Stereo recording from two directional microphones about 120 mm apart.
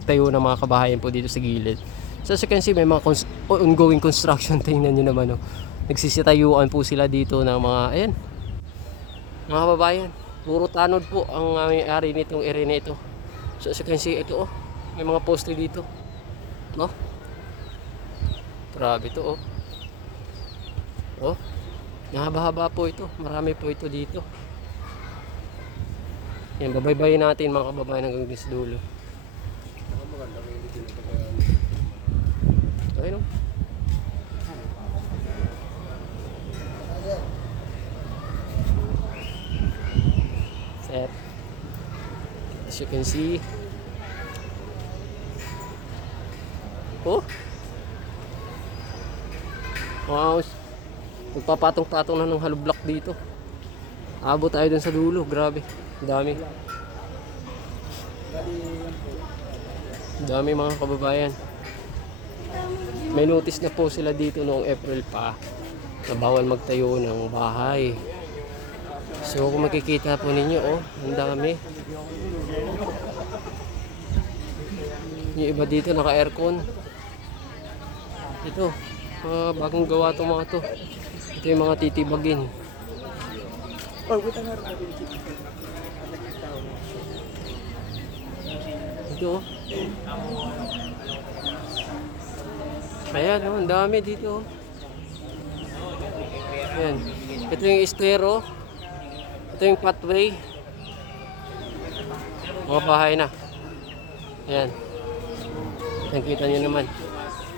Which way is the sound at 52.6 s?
30° left (ahead or behind).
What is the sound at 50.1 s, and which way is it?
Speech, 25° left (ahead or behind).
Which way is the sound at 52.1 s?
40° left (ahead or behind).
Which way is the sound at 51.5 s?
25° left (ahead or behind).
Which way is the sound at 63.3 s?
45° left (ahead or behind).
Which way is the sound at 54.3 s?
30° left (ahead or behind).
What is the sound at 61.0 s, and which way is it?
A man's voice, 35° left (ahead or behind).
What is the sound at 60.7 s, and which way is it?
Speech, 60° left (ahead or behind).